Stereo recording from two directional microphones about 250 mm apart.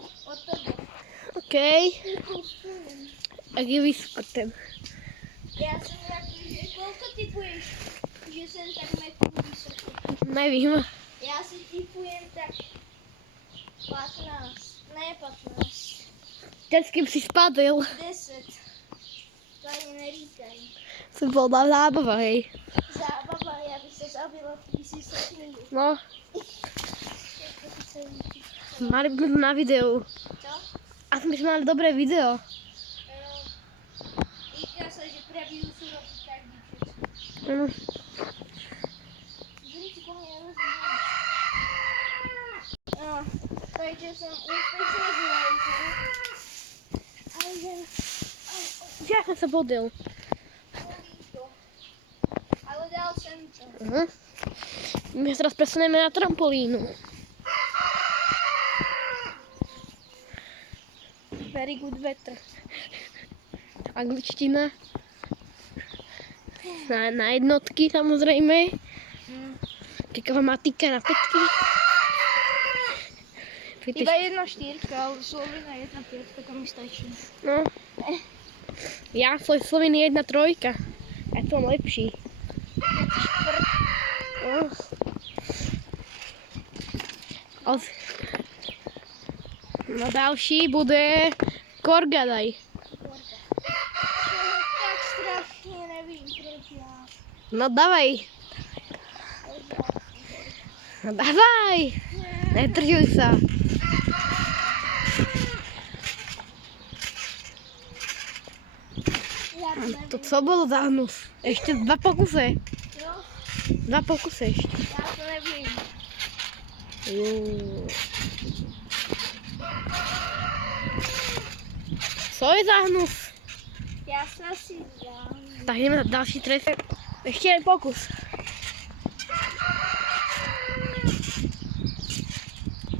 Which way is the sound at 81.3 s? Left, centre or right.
Right.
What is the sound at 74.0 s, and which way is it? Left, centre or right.
A woman's voice, right.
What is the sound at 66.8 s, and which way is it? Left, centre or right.
A woman's voice, right.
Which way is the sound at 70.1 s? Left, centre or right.
Right.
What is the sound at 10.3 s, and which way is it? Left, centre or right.
A child's voice, right.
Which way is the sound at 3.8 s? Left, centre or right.
Right.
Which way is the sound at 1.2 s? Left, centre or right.
Right.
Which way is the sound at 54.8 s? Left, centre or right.
Right.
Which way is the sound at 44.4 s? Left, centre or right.
Right.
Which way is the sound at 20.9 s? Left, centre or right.
Centre.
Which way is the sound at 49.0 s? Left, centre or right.
Right.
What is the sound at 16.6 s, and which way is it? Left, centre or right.
Speech, right.